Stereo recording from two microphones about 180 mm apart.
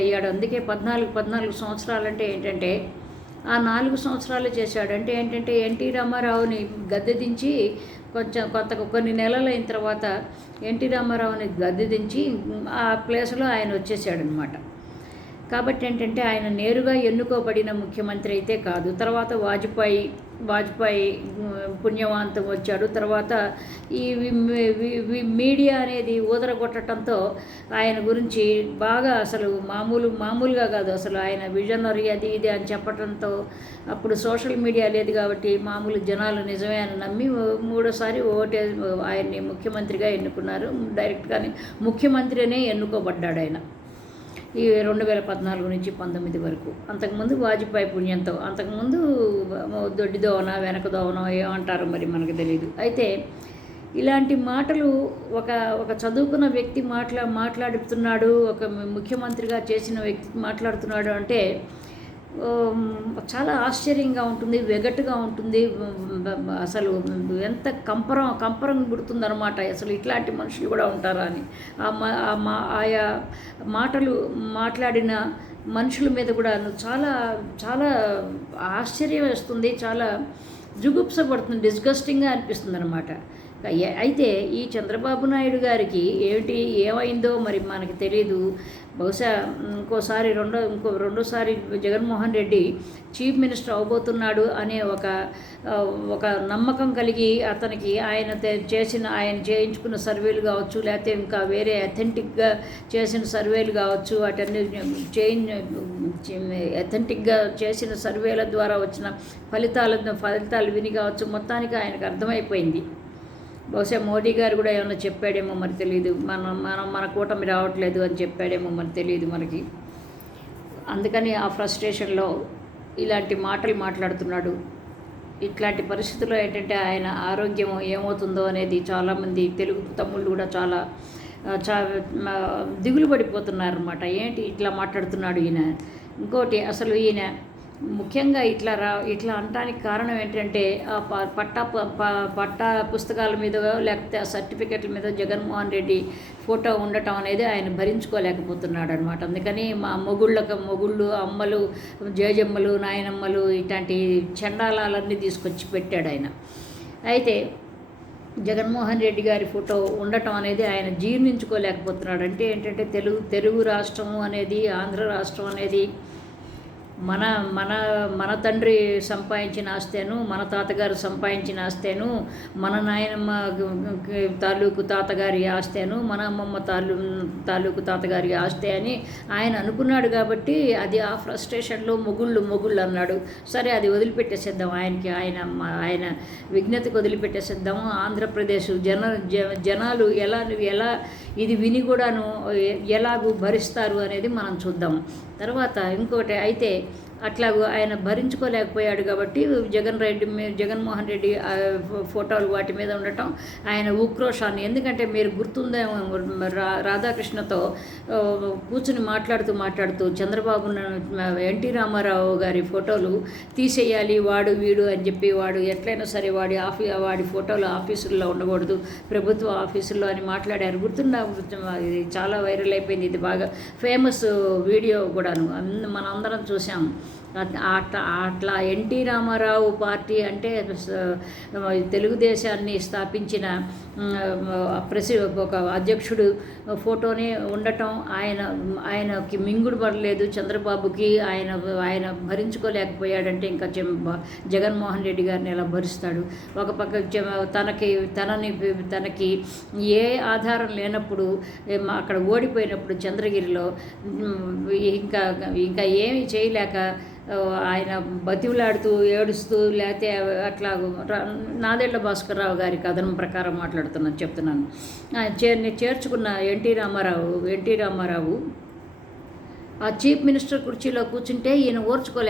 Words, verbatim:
అయ్యాడు. అందుకే పద్నాలుగు పద్నాలుగు సంవత్సరాలంటే ఏంటంటే ఆ నాలుగు సంవత్సరాలు చేశాడు. అంటే ఏంటంటే ఎన్టీ రామారావుని గద్దె దించి కొంచెం కొంత కొన్ని నెలలు అయిన తర్వాత ఎన్టీ రామారావుని గద్దె దించి ఆ ప్లేస్లో ఆయన వచ్చేసాడనమాట. కాబట్టి ఏంటంటే ఆయన నేరుగా ఎన్నుకోబడిన ముఖ్యమంత్రి అయితే కాదు. తర్వాత వాజ్పేయి వాజ్పేయి పుణ్యవాంతం వచ్చాడు. తర్వాత ఈ మీడియా అనేది ఊదరగొట్టడంతో ఆయన గురించి బాగా అసలు మామూలు మామూలుగా కాదు అసలు ఆయన విజనరీ అది ఇది అని చెప్పడంతో అప్పుడు సోషల్ మీడియా లేదు కాబట్టి మామూలు జనాలు నిజమే అని నమ్మి మూడోసారి ఓటే ఆయన్ని ముఖ్యమంత్రిగా ఎన్నుకున్నారు. డైరెక్ట్గానే ముఖ్యమంత్రినే ఎన్నుకోబడ్డాడు ఆయన ఈ రెండు వేల పద్నాలుగు నుంచి పంతొమ్మిది వరకు. అంతకుముందు వాజ్పేయి పుణ్యంతో, అంతకుముందు దొడ్డి దోవన వెనక దోవన ఏమంటారో మరి మనకు తెలియదు. అయితే ఇలాంటి మాటలు ఒక ఒక చదువుకున్న వ్యక్తి మాట్లా మాట్లాడుతున్నాడు ఒక ముఖ్యమంత్రిగా చేసిన వ్యక్తి మాట్లాడుతున్నాడు అంటే చాలా ఆశ్చర్యంగా ఉంటుంది, వెగటుగా ఉంటుంది. అసలు ఎంత కంపరం కంపరం పుడుతుందన్నమాట. అసలు ఇట్లాంటి మనుషులు కూడా ఉంటారా అని ఆ ఆయా మాటలు మాట్లాడిన మనుషుల మీద కూడా చాలా చాలా ఆశ్చర్యం వేస్తుంది, చాలా జుగుప్స పడుతుంది, డిస్గస్టింగ్గా అనిపిస్తుంది అనమాట. అయితే ఈ చంద్రబాబు నాయుడు గారికి ఏమిటి ఏమైందో మరి మనకి తెలియదు. బహుశా ఇంకోసారి రెండో ఇంకో రెండోసారి జగన్మోహన్ రెడ్డి చీఫ్ మినిస్టర్ అవబోతున్నాడు అనే ఒక ఒక నమ్మకం కలిగి అతనికి ఆయన చేసిన ఆయన చేయించుకున్న సర్వేలు కావచ్చు, లేకపోతే ఇంకా వేరే అథెంటిక్గా చేసిన సర్వేలు కావచ్చు, వాటన్ని చేంజ్ అథెంటిక్గా చేసిన సర్వేల ద్వారా వచ్చిన ఫలితాల ఫలితాలు విని కావచ్చు, మొత్తానికి ఆయనకు అర్థమైపోయింది. బహుశా మోడీ గారు కూడా ఏమన్నా చెప్పాడేమో మరి తెలియదు, మనం మనం మన కూటమి రావట్లేదు అని చెప్పాడేమో మరి తెలియదు మనకి. అందుకని ఆ ఫ్రస్ట్రేషన్లో ఇలాంటి మాటలు మాట్లాడుతున్నాడు. ఇట్లాంటి పరిస్థితుల్లో ఏంటంటే ఆయన ఆరోగ్యం ఏమవుతుందో అనేది చాలామంది తెలుగు తమ్ముళ్ళు కూడా చాలా చా దిగులు పడిపోతున్నారు అన్నమాట. ఏంటి ఇట్లా మాట్లాడుతున్నాడు ఈయన. ఇంకోటి అసలు ఈయన ముఖ్యంగా ఇట్లా రా ఇట్లా అనడానికి కారణం ఏంటంటే ఆ పట్టా పట్టా పుస్తకాల మీద లేకపోతే ఆ సర్టిఫికెట్ల మీద జగన్మోహన్ రెడ్డి ఫోటో ఉండటం అనేది ఆయన భరించుకోలేకపోతున్నాడు అనమాట. అందుకని మా మొగుళ్ళకు మొగుళ్ళు అమ్మలు జేజమ్మలు నాయనమ్మలు ఇట్లాంటి చండాలాలన్నీ తీసుకొచ్చి పెట్టాడు ఆయన. అయితే జగన్మోహన్ రెడ్డి గారి ఫోటో ఉండటం అనేది ఆయన జీర్ణించుకోలేకపోతున్నాడు. అంటే ఏంటంటే తెలుగు తెలుగు రాష్ట్రం అనేది ఆంధ్ర రాష్ట్రం అనేది మన మన మన తండ్రి సంపాదించిన ఆస్తేను, మన తాతగారు సంపాదించిన ఆస్తేను, మన నాయనమ్మ తాలూకు తాతగారి ఆస్తేను, మన అమ్మమ్మ తాలూ తాలూకు తాతగారి ఆస్తే అని ఆయన అనుకున్నాడు. కాబట్టి అది ఆ ఫ్రస్ట్రేషన్లో మొగుళ్ళు మొగుళ్ళు అన్నాడు. సరే అది వదిలిపెట్టేసేద్దాం, ఆయనకి ఆయన ఆయన విజ్ఞతకు వదిలిపెట్టేసేద్దాము. ఆంధ్రప్రదేశ్ జన జనాలు ఎలా ఎలా ఇది విని కూడాను ఎలాగూ భరిస్తారు అనేది మనం చూద్దాం తర్వాత. ఇంకోటి అయితే అట్లాగూ ఆయన భరించుకోలేకపోయాడు కాబట్టి జగన్ రెడ్డి జగన్మోహన్ రెడ్డి ఫోటోలు వాటి మీద ఉండటం ఆయన ఉక్రోషాన్ని, ఎందుకంటే మీరు గుర్తుందేమో రా రాధాకృష్ణతో కూర్చుని మాట్లాడుతూ మాట్లాడుతూ చంద్రబాబు ఎన్టీ రామారావు గారి ఫోటోలు తీసేయాలి వాడు వీడు అని చెప్పి, వాడు ఎట్లయినా సరే వాడి ఆఫీ వాడి ఫోటోలు ఆఫీసుల్లో ఉండకూడదు, ప్రభుత్వ ఆఫీసుల్లో అని మాట్లాడారు. గుర్తుందా? ఇది చాలా వైరల్ అయిపోయింది, ఇది బాగా ఫేమస్ వీడియో కూడాను మనం అందరం చూసాం. అట్లా అట్లా ఎన్టీ రామారావు పార్టీ అంటే తెలుగుదేశాన్ని స్థాపించిన ప్రెసి ఒక అధ్యక్షుడు ఫోటోనే ఉండటం ఆయన ఆయనకి మింగుడు పడలేదు చంద్రబాబుకి, ఆయన ఆయన భరించుకోలేకపోయాడంటే ఇంకా జగన్మోహన్ రెడ్డి గారిని ఎలా భరిస్తాడు? ఒక పక్క తనకి తనని తనకి ఏ ఆధారం లేనప్పుడు అక్కడ ఓడిపోయినప్పుడు చంద్రగిరిలో ఇంకా ఇంకా ఏమీ చేయలేక ఆయన బతివులాడుతూ ఏడుస్తూ లేకపోతే అట్లా నాదెళ్ల భాస్కర్రావు గారి కథనం ప్రకారం మాట్లాడుతున్నా చెప్తున్నాను. చే చేర్చుకున్న ఎన్టీ రామారావు ఎన్టీ రామారావు ఆ చీఫ్ మినిస్టర్ కుర్చీలో కూర్చుంటే ఈయన ఓర్చుకోలే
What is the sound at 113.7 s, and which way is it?
Speech, 5° left (ahead or behind).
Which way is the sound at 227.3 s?
Centre (ahead or behind).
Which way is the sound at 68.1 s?
5° left (ahead or behind).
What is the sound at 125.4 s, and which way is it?
Speech, 5° left (ahead or behind).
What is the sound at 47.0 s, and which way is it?
Speech, 5° left (ahead or behind).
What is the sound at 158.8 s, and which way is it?
A woman's voice, 5° left (ahead or behind).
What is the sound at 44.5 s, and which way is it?
Speech, 5° left (ahead or behind).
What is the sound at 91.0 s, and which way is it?
A woman's voice, 5° left (ahead or behind).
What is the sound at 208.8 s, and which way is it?
Speech, centre (ahead or behind).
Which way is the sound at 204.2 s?
Centre (ahead or behind).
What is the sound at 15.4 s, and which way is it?
A woman's voice, 5° left (ahead or behind).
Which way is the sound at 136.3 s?
5° left (ahead or behind).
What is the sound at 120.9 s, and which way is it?
Speech, 5° left (ahead or behind).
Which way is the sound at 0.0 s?
5° left (ahead or behind).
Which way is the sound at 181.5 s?
Centre (ahead or behind).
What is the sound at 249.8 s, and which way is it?
A woman's voice, centre (ahead or behind).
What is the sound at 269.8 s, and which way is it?
A woman's voice, 5° left (ahead or behind).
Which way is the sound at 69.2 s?
5° left (ahead or behind).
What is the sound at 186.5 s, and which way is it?
A woman's voice, 5° left (ahead or behind).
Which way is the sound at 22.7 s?
5° left (ahead or behind).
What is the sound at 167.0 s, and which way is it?
A woman's voice, 5° left (ahead or behind).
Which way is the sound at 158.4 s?
5° left (ahead or behind).